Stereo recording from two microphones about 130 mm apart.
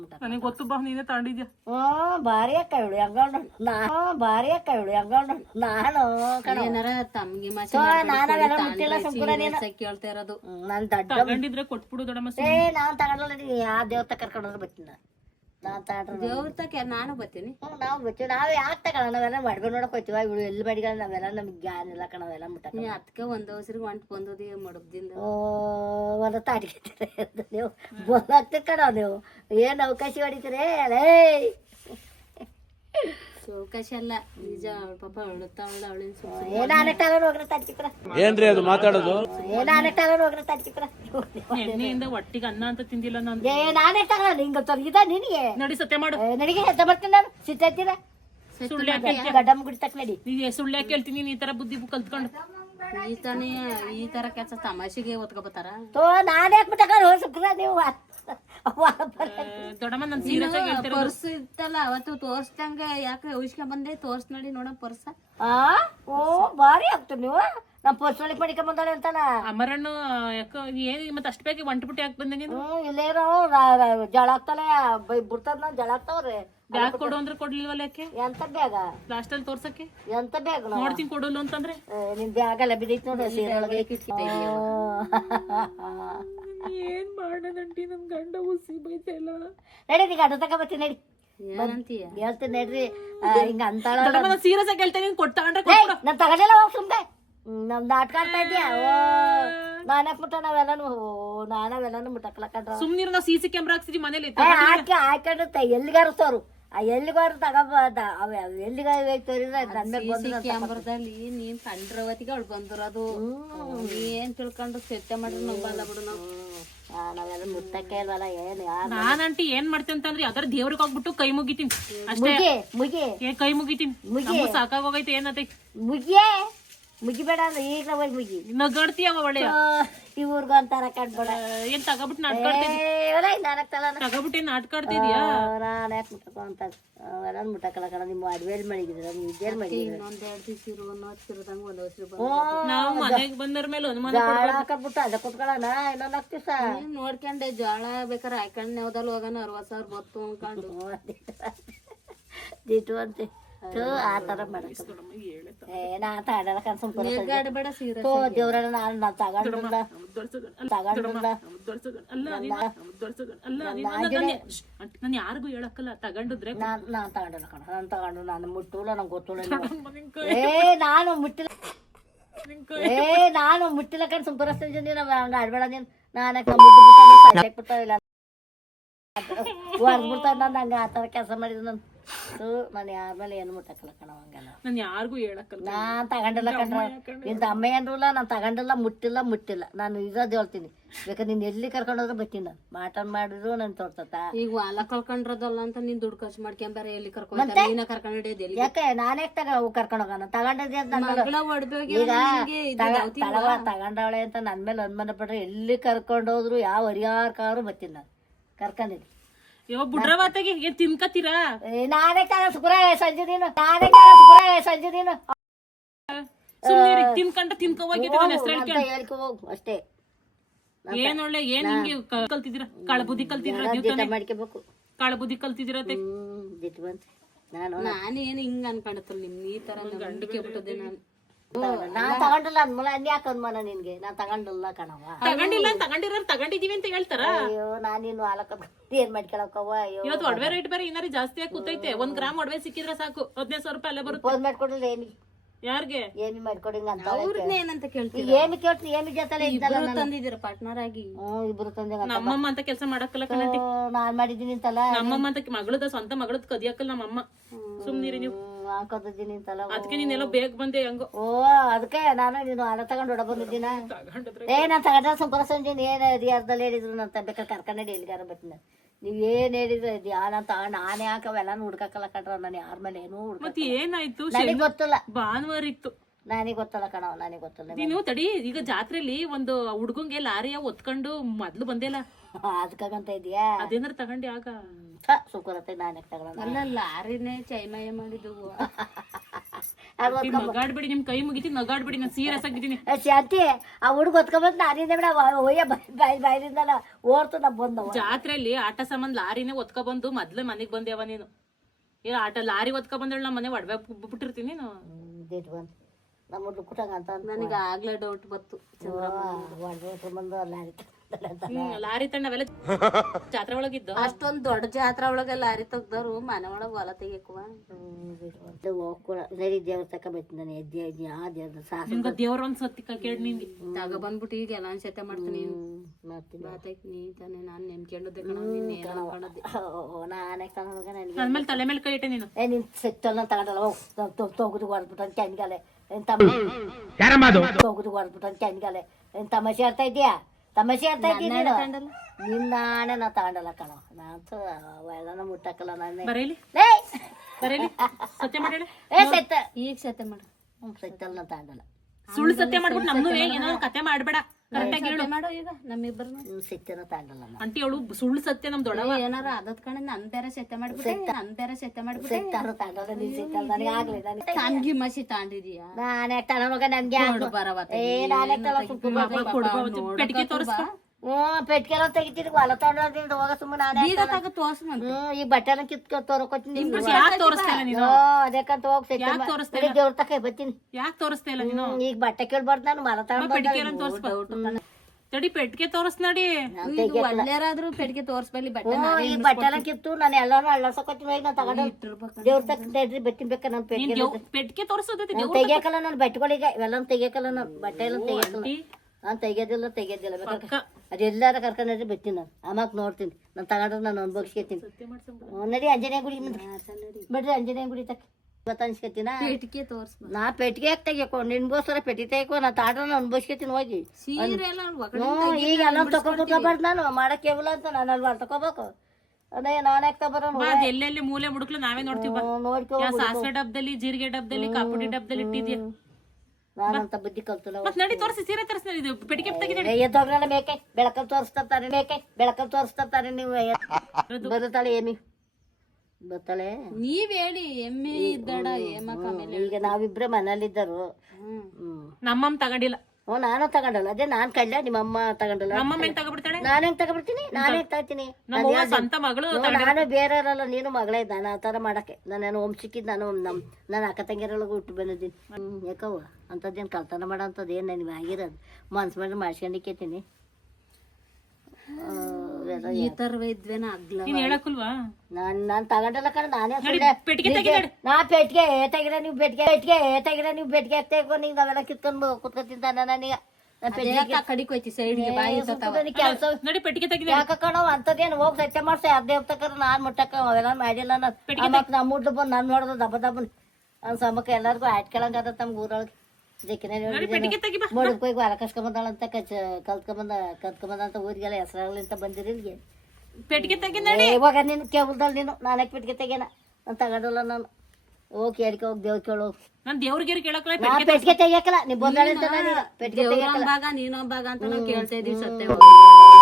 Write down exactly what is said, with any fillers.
ನನಗೆ ಗೊತ್ತು ಬಾ, ನೀನೇ ತಗೊಂಡಿದ್ಯಾ. ಹ್ಮ್ ಭಾರಿ ಅಕ್ಕಳು ಹಂಗೌಂಡು ನಾ ಭಾರಿ ಅಕ್ಕಳು ಹಂಗೌಂಡು ನಾನು ಏನಾರ ತಮ್ಗೆ ನಾನೆಲ್ಲ ಮುಟ್ಟಿಲ್ಲ ಸುಮ್ಕುರ ನೀನು ಕೇಳ್ತಾ ಇರೋದು. ನಾನು ತಗೊಂಡಿದ್ರೆ ಕೊಟ್ಬಿಡು ದೊಡ್ಡಮ್ಮ. ಏ ನಾನು ತಗೊಂಡಲ್ಲ, ಯಾವ ದೇವತ ಕರ್ಕೊಂಡ್ರೆ ಬರ್ತೀನಿ ನಾನು ತಗೊಂಡ್ರೆ ದೇವತಕ್ಕೆ ನಾನು ಬರ್ತೀನಿ. ಹ್ಞೂ ನಾವು ಬರ್ತೀವಿ. ನಾವು ಯಾಕೆ ತಗೊಳ ನಾವೆಲ್ಲ ಮಡ್ಕೊಂಡು ನೋಡಕ್ ಹೋಗ್ತೀವ. ಇವಳು ಎಲ್ಲಿ ಮಡಿಗಳ ನಾವೆಲ್ಲ ನಮ್ಗೆ ಜ್ಞಾನ ಇಲ್ಲ ಕಣ. ನಾವೆಲ್ಲ ಮುಟ್ಟ ಅದಕ್ಕೆ ಒಂದು ಹೊಸರಿಗೆ ಒಂಟು ಬಂದೋದಿ ಮಡಗ್ದಿಂದ ಒಂದು ತಾಟಿಗೆ ನೀವು ಬೋಲಾಗ್ತೀರಿ ಕಣ. ನೀವು ಏನು ಅವಕಾಶ ಹೊಡಿತೀರಿ? ಅಲೇ ಅವಕಾಶ ಅಲ್ಲ ನಿಜ. ಅವಳ ಪಾಪ ಅಳುತ್ತಾವಳ ಅವಳಿನ ಏನ ಅನಕ್ಟಾಗ ಹೋಗ್ರ ತಾಟಿಕ್ರ ಏನ್ರಿ ಅದು ಮಾತಾಡೋದು? ಏನ ಅನಕ್ಟಾಗ ಹೋಗ್ರ ತಾಟಿಕ್ರ ಎಣ್ಣೆಯಿಂದ ಒಟ್ಟಿಗೆ ಅನ್ನ ಅಂತ ತಿಂದಿಲ್ಲ ನಾನು. ಏ ನಾನೇ ತಗೊಳ ಹಿಂಗ ತೊರಗಿದ ನಿನಗೆ ನೋಡಿ ಸತ್ಯ ಮಾಡು. ನನಗೆ ಹೆತ್ತ ಬರ್ತೀನಿ ನಾನು ಸಿಟ್ಟಾಯ್ತೀರ ಗಡ್ಡಮ್ಮ ಗುಡಿತಕ್ ನಡಿ. ಸುಳ್ಳು ಯಾಕೆ ಹೇಳ್ತೀನಿ? ಈ ತರ ಬುದ್ಧಿ ಕಲ್ತ್ಕೊಂಡು ಈ ತನೇ ಈ ತರ ಕೆಲಸ ತಮಾಷೆಗೆ ಓದ್ಕೊಬತ್ತಾರ. ತೋ ನಾನೇ ಹಾಕ್ಬಿಟ್ಟ ಹೋಗ್ರ ನೀವು ದೊಡ್ಡಮ್ಮ. ನನ್ ಸೀರಿಯಸ್ ಆಗಿ ಹೇಳ್ತಿರೋದು ಪರ್ಸ್ ಇತ್ತಲ್ಲ ಅವತ್ತು ತೋರ್ಸ್ದಂಗ ಯಾಕೆ ಉಳಿಸ್ಕೊಂಡ್ ಬಂದೆ. ತೋರ್ಸ್ ನೋಡಿ ನೋಡ ಪರ್ಸ. ಆ ಓ ಬಾರಿ ಆಗ್ತದೆ ನೀವು. ನಾ ಪರ್ಸ್ ಒಳಗೆ ಪಡಿಕೊಂಡ್ ಬಂದಾಳೆ ಅಂತಾನ ಅಮರಣ್ಣ. ಯಾಕ ಏನ್ ಮತ್ತೆ ಅಷ್ಟು ಬೇಗ ಒಂಟ್ಬಿಟ್ಟು ಯಾಕೆ ಬಂದೆ ನೀನು? ಹ್ಮ್ ಇಲ್ಲೇನೋ ಜಳ ಆಗ್ತಲ್ಲ ಬಿಡ್ತದ. ನಾ ಜಳ ಆಗ್ತಾವ್ರಿ. ಬ್ಯಾಗ್ ಕೊಡು ಅಂದ್ರೆ ಕೊಡ್ಲಿಲ್ವಲ್ಲ ಯಾಕೆ? ಎಂತ ಬ್ಯಾಗ? ಲಾಸ್ಟ್ ಅಲ್ಲಿ ತೋರ್ಸಕ್ಕೆ ಎಂತ ಬ್ಯಾಗ್ ನೋಡ್ತೀನಿ ಕೊಡೋಲ್ಲ ಅಂತಂದ್ರೆ ನಿನ್ ಬ್ಯಾಗ್ ಎಲ್ಲ ಬಿದ್ದೈತಿ ನೋಡ್ರಿ ಸೀರೆ ಒಳಗೆ. ಏನ್ ಮಾಡೋದಂಟಿ ನನ್ ಗಂಡ ಉಸಿ ಬೈತಲ್ಲ. ನಡೀರಿ ಗಂಡ ತಕ ಬರ್ತೀನಿ ನಡಿ. ಏನಂತೀಯ? ಹೇಳ್ತೀನಿ ನಡ್ರಿ. ಹಿಂಗ ಅಂತಾಳ ಸೀರಿಯಸ್ ಆಗಿ ಹೇಳ್ತೇನೆ. ಕೊಟ್ಟು ತಗೊಂಡ್ರೆ ನಾನ್ ತಗೊಂಡಿಲ್ಲ ಹೋಗ್ ಸುಮ್ನೆ. ನಮ್ ನಾಟಕ ಆಡ್ತಾ ಇದ್ಯಾ? ನಾನಕ್ ಮುಟ್ಟ ನಾವೆಲ್ಲಾನು ನಾವೆಲ್ಲಾನು ಮುಟ್ಟಕ್ಲಕ್ಕಾಡ್ರ ಸುಮ್ನಿರು. ನಾವು ಸಿ ಸಿ ಕ್ಯಾಮ್ರಾ ಹಾಕ್ಸಿದ್ವಿ ಮನೇಲಿ. ಹಾಕಿ ಹಾಕೊಂಡಿರ್ತ ಎಲ್ಲಿಗಾರಸ್ತವ್ರು ಆ ಎಲ್ಲಿಗಾರು ತಗೋಬಾರ್ದ. ಅವ ಎಲ್ಲಿಗಾರ ಕ್ಯಾಮ್ರಾದಲ್ಲಿ ನೀನ್ ಕಂಡ್ರವತ್ತಿಗೆ ಅವಳು ಬಂದಿರೋದು. ಏನ್ ತಿಳ್ಕೊಂಡು ಸತ್ಯ ಮಾಡ್ರಿ ನಾವು ಬಂದ ಬಿಡು. ನಾವು ನಾವೆಲ್ಲ ಮುಟ್ಟಕ್ಕೆ ಇಲ್ವಲ್ಲ. ಏನ್ ನಾನಂಟಿ ಏನ್ ಮಾಡ್ತೇನೆ ಅಂತಂದ್ರಿ ಅದರ ದೇವ್ರಿಗೆ ಹೋಗ್ಬಿಟ್ಟು ಕೈ ಮುಗಿತೀನಿ ಅಷ್ಟೇ. ಮುಗಿ ಕೈ ಮುಗಿತೀನಿ. ಮುಗಿ ಸಾಕಾಗೋಗೈತೆ. ಏನತೈತಿ ಮುಗಿಯೇ ಮುಗಿಬೇಡ ಅಂದ್ರೆ ಈಗ ಹೋಗಿ ಮುಗಿ. ನಗಾಡ್ತೀಯವ ಒಳ್ಳೆ ಇವ್ರಿಗೂ ಅಂತಾರ ಕಟ್ಬೇಡ. ಏನ್ ತಗೋಬಿಟ್ಟು ನಾಟಕ ತಗೋಬಿಟ್ಟು ನಾಟಕ ಆಡ್ತಿದ್ಯಾ? ನಾನು ಯಾಕೆ ಮುಟ್ಟಕ ಅಂತ ಎಲ್ಲ ಮುಟ್ಟಕಲ್ಲ ಕಣ. ನಿಮ್ಮ ಅಡ್ವೇಲ್ ಮಾಡಿದ್ರ ನೀವು ಇದೇನ್ ಮಾಡಿದ್ರಿ? ನಾವು ಮನೆಗೆ ಬಂದ್ರ ಮೇಲೆ ಜೋಳ ಹಾಕಬಿಟ್ಟು ಅದ ಕುತ್ಕೊಳ್ಳೋಣ. ಇನ್ನೊಂದ್ ಹತ್ತು ದಿವಸ ನೋಡ್ಕೊಂಡೆ ಜೋಳ ಬೇಕಾರೆ ಹಾಕೊಂಡ್ ಯಾವ್ದಲ್ಲಿ ಹೋಗೋಣ. ಅರವತ್ ಸಾವಿರ ಬತ್ತು ಅನ್ಕೊಂಡು ದಿಟ್ಟು ಅಂತೆ ಆ ತರ ಮಾಡಬೇಡ. ದೇವ್ರ ನಾನು ನಾವ್ ತಗೊಂಡಿಲ್ಲ ತಗೊಂಡಿಲ್ಲ ನಾನು ಯಾರಿಗೂ ಹೇಳಕ್ಕಲ್ಲ. ತಗೊಂಡಿದ್ರೆ ನಾನ್ ನಾನ್ ತಗೊಂಡಿಲ್ಲ ಕಣ. ನಾನ್ ತಗೊಂಡು ನಾನು ಮುಟ್ಟಿಲ್ಲ. ನಂಗೆ ಗೊತ್ತಿಲ್ಲ. ಏ ನಾನು ಮುಟ್ಟಿಲ್ಲ. ಏ ನಾನು ಮುಟ್ಟಿಲ್ಲ ಕಣ್. ಸುಂಪರಸ್ತೀನಿ ನೀನು ಹಂಗ ಆಡ್ಬೇಡ ನೀನ್. ನಾನಕ್ಕೆ ಮುಟ್ಟು ಬಿಟ್ಟ ಹೊರ್ಬಿಡ್ತಾರ. ನಾನು ಹಂಗ ಆತರ ಕೆಲಸ ಮಾಡಿದ್ ನಾನು. ನಾನು ಯಾರ ಮೇಲೆ ಏನು ಮುಟ್ಟಕ್ಕಲ್ಲ ಕಣ. ಹಂಗಲ್ಲ ನಾನು ಯಾರಿಗೂ ಹೇಳಕ್ಕಲ್ಲ. ನಾನ್ ತಗೊಂಡಿಲ್ಲ ಕಣ್ರ. ಇಂತ ಅಮ್ಮ ಏನ್ರಲ್ಲ ನಾನು ತಗೊಂಡಿಲ್ಲ. ಮುಟ್ಟಿಲ್ಲ ಮುಟ್ಟಿಲ್ಲ. ನಾನು ಇರೋದು ಹೇಳ್ತೀನಿ. ಬೇಕಾದ್ರೆ ನೀನ್ ಎಲ್ಲಿ ಕರ್ಕೊಂಡೋದ್ರೆ ಬರ್ತೀನಿ. ನಾನು ಮಾಟನ್ ಮಾಡಿದ್ರು ನನ್ ತೋರ್ಸತ್ತ. ಈಗ ಹೊಲ ಕಳ್ಕೊಂಡ್ರದಲ್ಲ ಅಂತ ನೀನ್ ದುಡ್ಡು ಖರ್ಚು ಮಾಡ್ಕೊಂಬಾರ. ಎಲ್ಲಿ ಕರ್ಕೊಂಡ್ ನೀನ ಕರ್ಕೊಂಡ್ ಯಾಕೆ ನಾನೇ ತಗ ಕರ್ಕೊಂಡ್ ಹೋಗೋಣ. ತಗೊಂಡಿದ್ದೆ ಅಂತ ಈಗ ತಗೊಂಡವಳೆ ಅಂತ ನನ್ ಮೇಲೆ ಅನುಮಾನ ಪಡ್ರೆ ಎಲ್ಲಿ ಕರ್ಕೊಂಡ್ ಹೋದ್ರು ಯಾವ ಹರಿಯಾರ್ ಕಾರು ಬರ್ತೀನಿ. ನಾನು ಕರ್ಕೊಂಡಿದ್ದೀನಿ. ಇವಾಗ ಬುಡ್ರವಾತಾಗಿ ಏನ್ ತಿನ್ಕತ್ತೀರಾ? ನಾನೇ ಕಾರ ಸುಗ್ರ ಸಂಜೆ ನೀನು. ನಾನೇ ಕಾರ ಸುಗ್ರ ಸಂಜೆ ನೀನು. ಸುಮ್ಮನೆ ತಿನ್ಕೊಂಡ ತಿನ್ಕೊ ಹೋಗಿದ್ದೆ. ನನ್ನ ಹೆಸರು ಹೇಳ್ಕೊಂಡು ಹೇಳ್ಕೊ ಹೋಗು ಅಷ್ಟೇ. ಏನ್ ಒಳ್ಳೆ ಏನ್ ಹಿಂಗೆ ಕಲ್ತಿದ್ದೀರಾ? ಕಾಳ ಬುದ್ಧಿ ಕಲ್ತಿದ್ದೀರಾ? ಮಾಡ್ಕೋಬೇಕು. ಕಾಳ ಬುದ್ಧಿ ಕಲ್ತಿದ್ದೀರಾ? ದಿಟ್ಟು ಬಂತ. ನಾನು ನಾನೇನು ಹಿಂಗ ಅನ್ಕೊಂಡತ್ತಲ್ಲ ನಿಮ್ ಈ ತರ ಗಂಡಿಕೆ ಬಿಟ್ಟದೆ. ನಾನು ನಾನ್ ತಗೊಂಡಿಲ್ಲ ಅಂದ್ಮೂಲ ಅನ್ ಯಾಕೆ ಅನ್ಮಾನ ನಿನ್ಗೆ? ನಾನ್ ತಗೊಂಡಿಲ್ಲ ಕಣವ. ತಗೊಂಡಿಲ್ಲ ತಗೊಂಡಿರ ತಗೊಂಡಿದೀವಿ ಅಂತ ಹೇಳ್ತಾರ. ಅಯ್ಯೋ ನಾನಿನ್ನು ಹಾಲಕ್ಕ ಏನ್ ಮಾಡ್ಕೊಳಕ್ಕವ. ಇವತ್ತು ಒಡವೆ ರೇಟ್ ಬೇರೆ ಏನಾರು ಜಾಸ್ತಿ ಆಗಿ ಕೂತೈತೆ. ಒಂದ್ ಗ್ರಾಮ್ ಒಡವೆ ಸಿಕ್ಕಿದ್ರೆ ಸಾಕು ಹದಿನೈದು ಸಾವಿರ ರೂಪಾಯಿ ಅಲ್ಲೇ ಬರುತ್ತೆ. ಫೋನ್ ಮಾಡ್ಕೊಡಿಲ್ಲ ಏನಿ ಯಾರ್ಗೆ? ಏಮಿ ಮಾಡ್ಕೊಡಿ ಅಂತ ಏನಂತ ಕೇಳ್ತೀವಿ. ಏಮಿ ಕೇಳ್ತೀನಿ. ಏಮಿ ಜೊತೆ ಇಬ್ಬರು ತಂದಿದ್ದೀರ ಪಾರ್ಟ್ನರ್ ಆಗಿ? ಹ್ಮ್ ಇಬ್ರು ತಂದೆ. ನಮ್ಮಮ್ಮ ಅಂತ ಕೆಲಸ ಮಾಡಕ್ಕಲ್ಲ ಕಣಟಿ. ನಾನ್ ಮಾಡಿದೀನಿ ಅಂತಲ್ಲ. ನಮ್ಮಮ್ಮ ಅಂತ ಮಗಳದ ಸ್ವಂತ ಮಗಳದ್ ಕದಿಯಕ್ಕಲ್ಲ ನಮ್ಮಮ್ಮ. ಸುಮ್ನಿರಿ ನೀವು. ಹಾಕೋದಿದ್ದೀನಿ ಅಂತಲ್ಲ. ಅದಕ್ಕೆ ನೀನೆಲ್ಲೋ ಬೇಗ ಬಂದೆ ಹೆಂಗೋ. ಓ ಅದಕ್ಕೆ ನಾನು ನೀನು ಹಾಲ ತಗೊಂಡು ಹೊಡ ಬಂದಿದ್ದೀನ. ಏ ನಾನ್ ತಗೊಂಡ್ರೆ ಸಂಪರ ಸಂಜೆ ಏನ್ ಅರ್ಧಲ್ಲಿ ಹೇಳಿದ್ರು ನಾನು ಬೇಕಾದ್ರೆ ಕರ್ಕೊಂಡಿ ಎಲ್ಲಿಗಾರ ಬರ್ತೀನಿ. ನೀವೇನ್ ಹೇಳಿದ್ರೆ ಧ್ಯಾನ ತಗೊಂಡ್ ನಾನೇ ಹಾಕವೆಲ್ಲ ಹುಡ್ಕಲ್ಲ ಕಣ್ರ ನಾನು ಯಾರ ಮೇಲೆ ಏನೂ ಹುಡ್ಕ ಏನಾಯ್ತು ನನಗೆ ಗೊತ್ತಲ್ಲ ಭಾನುವಾರ ಇತ್ತು ನನಗೆ ಗೊತ್ತಲ್ಲ ಕಣವ ನನಗೆ ಗೊತ್ತಲ್ಲ ನೀನು ತಡಿ ಈಗ ಜಾತ್ರೆಲಿ ಒಂದು ಹುಡ್ಗಂಗೆ ಲಾರಿಯ ಒತ್ಕೊಂಡು ಮೊದ್ಲು ಬಂದಿಲ್ಲ ಅದಕ್ಕಂತ ಇದೆಯಾ ಅದೇನಾರ ತಗೊಂಡಿ ಆಗ ಸುಖರತ್ತೆ ನಾನೇ ತಗೊಂಡ ಅಲ್ಲ ಲಾರಿನೇ ಚೈಮಯ ಮಾಡಿದ್ದು ನಗಾಡ್ಬೇಡಿ ನಿಮ್ ಕೈ ಮುಗಿತಿ ನಗಾಡ್ಬೇಡಿ ನಾನು ಸೀರಿಯಸ್ ಆಗಿದ್ದೀನಿ ಶಾಂತಿ ಆ ಹುಡುಗ ಹೊತ್ಕೊಂಡ್ ನಾನಿಂದ ಬಿಡ ಒಯ್ಯ ಬಾಯ್ ಬಾಯ್ದಿಂದ ಓಡ್ತು ನಾ ಬಂದವ ಜಾತ್ರೆಯಲ್ಲಿ ಆಟ ಸಂಬಂಧ ಲಾರಿನೇ ಒತ್ಕೊ ಬಂದು ಮೊದ್ಲೇ ಮನೆಗ್ ಬಂದೇವ ನೀನು ಏನ ಆಟ ಲಾರಿ ಒತ್ಕೊ ಬಂದಳ ನಮ್ಮ ಮನೆ ಒಡವೆ ಬಿಟ್ಟಿರ್ತೀನಿ ನೀನು ಡೇಟ್ ಬಂದು ನಮ್ಮ ಕುಟಂಗ ಅಂತ ನನಗೆ ಆಗ್ಲೇ ಡೌಟ್ ಬತ್ತು ಒಡವೆ ಬಂದು ಲಾರಿ ಲಾರಿ ತಣ್ಣವೆಲ್ಲ ಜಾತ್ರೆ ಒಳಗಿದ್ದು ಅಷ್ಟೊಂದ್ ದೊಡ್ಡ ಜಾತ್ರೆ ಒಳಗೆ ಲಾರಿ ತೆಗ್ದವ್ರು ಮನೆ ಒಳಗ ಹೊಲ ತೆಗಿಯಕುವ ದೇವ್ರ ತಕೋಬೇಕು ನಾನು ಎದ್ದೆ ದೇವ್ರ ಒಂದ್ ಸತಿ ಕೇಳಿ ನಿನ್ಗೆ ತಗ ಬಂದ್ಬಿಟ್ಟು ಈಗ ಎಲ್ಲ ಅನ್ಸತ್ತೆ ಮಾಡ್ತೀನಿ ನೀ ತಾನೆ ನಾನ್ ನೆನ್ಕೊಂಡದ್ದೆ ನಾನೇ ತಲೆ ಮೇಲೆ ಕೈ ಇಟ್ಟೆ ನೀನು ಏ ನಿನ್ ಸೆಟ್ಟನ್ನ ತಗೊಂಡಲ್ಲ ತೋಗುದು ಹೊಡ್ಬಿಟ್ಟು ಕೆನ್ಗಾಲೆ ತೋಗುದು ಹೊಡ್ಬಿಟ್ಟು ಕೆನ್ಗಾಲೆ ಏನ್ ತಮಾಷೆ ಆಡ್ತಾ ಇದ್ಯಾ ತಮಾಷೆ ಆಡ್ತಾ ಇದ್ದೀನಿ ನಿನ್ನ ಆಣೆ ನಾ ತಗೊಂಡಲ್ಲ ಕಣ ನಾನಂತೂ ಅವೆಲ್ಲ ಮುಟ್ಟಕ್ಕಲ್ಲ ನಾನೇ ಈಗ ಸತ್ಯ ಮಾಡ ಸತ್ಯಲ್ಲ ನಾ ತಗೊಂಡಲ್ಲ ಸುಳ್ಳು ಸತ್ಯ ಮಾಡ್ಬಿಟ್ಟು ನಮ್ದು ಏನೋ ಕತೆ ಮಾಡ್ಬೇಡ ಮಾಡೋ ಈಗ ನಮ್ಮಿಬ್ಬರು ಸತ್ಯನ ತಗೊಂಡಲ್ಲ ಅಂಟಿ ಅವಳು ಸುಳ್ಳು ಸತ್ಯ ನಮ್ ದೊಡ್ಡವ ಏನಾರ ಅದತ್ ಕಣ ನನ್ ಬೇರೆ ಸತ್ಯ ಮಾಡ್ಬಿಟ್ಟೆ ನನ್ ಬೇರೆ ಸತ್ಯ ಮಾಡ್ಬಿಟ್ಟೆ ತಗೊಂಡಲ್ಲ ನೀನ್ ಸತ್ಯ ನನಗೆ ಆಗ್ಲಿ ನನ್ಗೆ ಮಸಿ ತಗೊಂಡಿದೀಯಾ ನಾನೇ ತಗೊಂಡೋಗ ನನ್ಗೆ ಬರವ ಏ ನಾನೇ ಪೆಟ್ಟಿಗೆ ತೋರಿಸ್ಕೊ ಹ್ಮ್ ಪೆಟ್ಟಿಗೆ ತೆಗಿತೀನಿ ಹೊಲ ತಗೊಂಡ್ ಹೋಗ ಸುಮ್ಮನೆ ತೋರ್ಸ್ ಈ ಬಟ್ಟೆನ ಕಿತ್ಕೊ ತೋರಕೊತೀನಿ ಅದಕ್ಕಂತ ಹೋಗ್ ದೇವ್ರ ತಕ ಬತ್ತೀನಿ ಯಾಕೆ ತೋರಿಸ್ತಾ ಇಲ್ಲ ನೀನು ಈಗ ಬಟ್ಟೆ ಕೇಳ್ಬಾರ್ದು ನಾನು ಹೊಲ ತಗೊಂಡ್ ತಡಿ ಪೆಟ್ಟಿಗೆ ತೋರ್ಸ್ ನಡಿ ಒಳ್ಳೆಯರಾದ್ರೂ ಪೆಟ್ಟಿಗೆ ತೋರ್ಸ್ಬಲ್ಲಿ ಬಟ್ಟೆ ಈ ಬಟ್ಟೆನ ಕಿತ್ತು ನಾನು ಎಲ್ಲಾರು ಅಳ್ಳಸಕೊತೀನಿ ನಾ ತಗೊಂಡು ದೇವ್ರ ತಕ್ಕ ನಡ್ರಿ ಬತ್ತಿನ ಬೇಕ ನನ್ ಪೆಟ್ಟಿಗೆ ಪೆಟ್ಟಿಗೆ ತೋರ್ಸೋದೈತಿ ತೆಗಿಯಕಲ್ಲ ನಾನು ಬಟ್ಟೆಗಳಿಗೆ ಇವೆಲ್ಲ ತೆಗಿಯಕಲ್ಲ ನಾನು ಬಟ್ಟೆ ಎಲ್ಲ ತೆಗಿಯಕಲ್ಲ ನಾನ್ ತೆಗಿಯೋದಿಲ್ಲ ತೆಗಿಯೋದಿಲ್ಲ ಬೇಕಾದ್ರೆ ಅದೆಲ್ಲಾರ ಕರ್ಕೊಂಡ್ರೆ ಬರ್ತೀನಿ ನಾನು ಆಮಾಕ್ ನೋಡ್ತೀನಿ ನಾನು ತಗೊಂಡ್ರೆ ನಾನು ಅನ್ಭವಿಸ್ಕೊತೀನಿ ನಡಿ ಅಂಜನೇಯ ಗುಡಿ ಬಿಡ್ರಿ ಅಂಜನೇಯ ಗುಡಿ ತಕ್ಕ ಇವತ್ತು ಅನ್ಸ್ಕೊತೀನ ಪೆಟ್ಟಿಗೆ ತೋರ್ಸ್ ನಾ ಪೆಟ್ಟಿಗೆ ಯಾಕೆ ತೆಗಿಯಕೋ ನಿನ್ಗೋಸ್ಕರ ಪೆಟ್ಟಿಗೆ ತೆಗಿಕೋ ನಾ ತಾಡ್ರ ನಾನು ಅನ್ಭವಿಸ್ಕೊತೀನಿ ಹೋಗಿ ಈಗ ಎಲ್ಲ ತಗೊಂಡ್ಬಾರ್ದು ನಾನು ಮಾಡಕ್ ಕೇವಲ ಅಂತ ನಾನು ಅಲ್ಲಿ ತಗೋಬೇಕು ಅದೇ ನಾನ್ ಯಾಕೆ ತಗೋಣ ಎಲ್ಲೆಲ್ಲಿ ಮೂಲೆ ಮುಡುಕ್ಲು ನಾವೇ ನೋಡ್ತೀವಿ ನೋಡ್ಕೋ ಸಾಸಿವೆ ಡಬ್ಬದಲ್ಲಿ ಜೀರಿಗೆ ಡಬ್ಬದಲ್ಲಿ ಕಾಪುಡಿ ಡಬ್ಬದಲ್ಲಿ ಇಟ್ಟಿದ್ಯಾ ನಾನಂತ ಬುದ್ಧಿ ಕಲ್ತಲ್ಲ ಎದ್ದೋಗ್ರಲ್ಲ ಬೇಕೆ ಬೆಳಕಲ್ ತೋರಿಸ್ತಾರೆ ಬೇಕೆ ಬೆಳಕಲ್ ತೋರಿಸ್ತಾರೆ ನೀವು ಬರುತ್ತಾಳೆ ಏಮಿ ಬರ್ತಾಳೆ ನೀವ್ ಹೇಳಿ ಎಮ್ಮೆ ಇದ್ದಾಳ ಈಗ ನಾವಿಬ್ರೆ ಮನೇಲಿದ್ದರು ನಮ್ಮಮ್ಮ ತಗೊಂಡಿಲ್ಲ ಹ್ಮ್ ನಾನು ತಗೊಂಡಲ್ಲ ಅದೇ ನಾನ್ ಕಳ್ಳ ನಿಮ್ಮಮ್ಮ ತಗೊಂಡಲ್ಲ ನಾನ್ ಹೆಂಗ್ ತಗೊಬಿಡ್ತೀನಿ ನಾನ್ ಹೆಂಗ್ ತಗೋತೀನಿ ನಾನು ಬೇರೆಯವರಲ್ಲ ನೀನು ಮಗಳೇ ನಾನು ಆ ತರ ಮಾಡಕ್ಕೆ ನಾನು ಓಮ್ ಸಿಕ್ಕಿದ್ ನಾನು ನಮ್ ನಾನು ಅಕ್ಕ ತಂಗಿಯರೊಳಗೆ ಹುಟ್ಟು ಬಂದಿದ್ದೀನಿ ಹ್ಮ್ ಯಾಕವ್ವ ಅಂತದ್ದೇನು ಕಳ್ತನ ಮಾಡೋ ಅಂತದ್ ಏನ್ ನನಗೆ ಆಗಿರೋದು ಮನ್ಸ್ ಮಾಡಿ ಮಾಡ್ಸ್ಕೊಂಡಿಕೇತೀನಿ ಈ ತರ ಇದ್ವೇನ ಆಗ್ಲವಾ ನಾನ್ ನಾನ್ ತಗೊಂಡಲ್ಲ ಕಣ ನಾನೇ ನಾ ಪೆಟ್ಟಿಗೆ ತೆಗಿರ ನೀವು ಬೆಟ್ಟಿಗೆ ಪೆಟ್ಟಿಗೆ ತೆಗಿರ ನೀವು ಬೆಟ್ಟಿಗೆ ತೆಗೋ ನಿಂಗೆ ಅವೆಲ್ಲ ಕಿತ್ಕೊಂಡು ಕುತ್ಕೊತೀನಿ ನನಗೆ ಅಂತದೇನು ಹೋಗಿ ಸತ್ಯ ಮಾಡ್ಸ ಅರ್ಧ ತಕ್ಕ ನಾನ್ ಮುಟ್ಟಕ್ಕ ಅವೆಲ್ಲ ಮಾಡಿಲ್ಲ ನಮ್ಮ ಮುಟ್ಟು ಬಂದು ನಾನ್ ನೋಡೋದು ದಬ್ಬ ದಬ್ಬನ್ ನನ್ ಸಮಕ್ಕೆ ಎಲ್ಲರಿಗೂ ಆಟ್ಕೊಳಂಗ ಅದ ತಮ್ಗೆ ಊರೊಳಗೆ ಮುಡುಕೋಗಿ ಹೊರ ಕಸ್ಕೊಂಬಂದಾಳಂತ ಕಚ್ ಕಲ್ತ್ಕೊಂಬಂದ ಕಲ್ತ್ಕೊಂಬಂದಂತ ಊರಿಗೆಲ್ಲ ಹೆಸರಾಗ್ಲಿ ಅಂತ ಬಂದಿರಿ ಇಲ್ಲಿಗೆ ಇವಾಗ ನೀನು ಕೇಬಲ್ದಲ್ ನೀನು ನಾಲ್ಕು ಪೆಟ್ಟಿಗೆ ತೆಗಿಯನ ನಾನು ತಗೊಂಡಲ್ಲ ನಾನು ಹೋಗಿ ಕೇಳಿಕೆ ಹೋಗಿ ದೇವ್ರ ಕೇಳೋ ನಾನು ದೇವ್ರಿಗೆ ಕೇಳಕ್ಕಲ್ಲ ಪೆಟ್ಟಿಗೆ ತೆಗಿಯಕಲ್ಲ ನೀವ್ ಬಂದಾಳೆ ಅಂತ ಪೆಟ್ಟಿಗೆ ತೆಗಿಯಕಲ್ಲ ನೀನೊಬ್ಬಾಗ ಅಂತ ನಾವು ಕೇಳ್ತಾ ಇದೀವಿ ಸತ್ಯ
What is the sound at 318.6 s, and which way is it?
A woman's voice, centre (ahead or behind).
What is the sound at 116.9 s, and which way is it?
Speech, 15° right (ahead or behind).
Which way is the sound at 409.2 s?
25° left (ahead or behind).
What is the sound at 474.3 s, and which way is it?
Speech, 25° left (ahead or behind).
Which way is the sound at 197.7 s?
25° left (ahead or behind).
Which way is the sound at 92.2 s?
Centre (ahead or behind).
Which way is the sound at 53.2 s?
25° left (ahead or behind).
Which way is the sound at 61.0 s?
25° left (ahead or behind).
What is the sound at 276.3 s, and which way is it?
Speech, centre (ahead or behind).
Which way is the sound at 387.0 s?
25° left (ahead or behind).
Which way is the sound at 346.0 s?
Centre (ahead or behind).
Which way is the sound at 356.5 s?
Centre (ahead or behind).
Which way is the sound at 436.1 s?
Centre (ahead or behind).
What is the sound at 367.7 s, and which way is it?
A woman's voice, centre (ahead or behind).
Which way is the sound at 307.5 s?
25° left (ahead or behind).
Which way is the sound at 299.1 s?
Centre (ahead or behind).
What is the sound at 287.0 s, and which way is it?
A woman's voice, 10° left (ahead or behind).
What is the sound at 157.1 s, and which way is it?
Speech, 25° left (ahead or behind).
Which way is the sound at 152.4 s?
Centre (ahead or behind).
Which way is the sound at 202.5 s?
25° left (ahead or behind).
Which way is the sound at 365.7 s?
5° right (ahead or behind).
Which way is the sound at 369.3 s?
15° left (ahead or behind).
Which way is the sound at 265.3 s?
20° right (ahead or behind).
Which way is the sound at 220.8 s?
Centre (ahead or behind).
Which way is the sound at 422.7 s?
5° left (ahead or behind).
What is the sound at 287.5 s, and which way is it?
A woman's voice, 25° left (ahead or behind).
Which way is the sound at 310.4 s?
10° right (ahead or behind).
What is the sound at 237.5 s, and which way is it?
A woman's voice, 15° right (ahead or behind).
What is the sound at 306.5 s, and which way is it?
Speech, 15° right (ahead or behind).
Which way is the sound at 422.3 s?
10° right (ahead or behind).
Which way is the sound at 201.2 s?
25° left (ahead or behind).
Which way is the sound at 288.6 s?
Centre (ahead or behind).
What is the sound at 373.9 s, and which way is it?
A woman's voice, 15° left (ahead or behind).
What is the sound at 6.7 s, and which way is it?
A woman's voice, 25° left (ahead or behind).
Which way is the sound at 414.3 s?
25° left (ahead or behind).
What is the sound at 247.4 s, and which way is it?
A woman's voice, 25° left (ahead or behind).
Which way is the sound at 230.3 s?
30° left (ahead or behind).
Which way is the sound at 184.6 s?
5° left (ahead or behind).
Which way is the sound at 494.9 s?
20° right (ahead or behind).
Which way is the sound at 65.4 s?
Centre (ahead or behind).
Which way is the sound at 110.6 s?
15° left (ahead or behind).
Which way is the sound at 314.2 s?
25° left (ahead or behind).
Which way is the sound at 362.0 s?
5° left (ahead or behind).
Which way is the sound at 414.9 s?
Centre (ahead or behind).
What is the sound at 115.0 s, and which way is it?
Snake, 20° left (ahead or behind).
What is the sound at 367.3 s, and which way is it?
A woman's voice, 15° left (ahead or behind).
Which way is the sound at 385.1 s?
5° left (ahead or behind).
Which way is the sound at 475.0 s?
Centre (ahead or behind).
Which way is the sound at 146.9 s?
25° left (ahead or behind).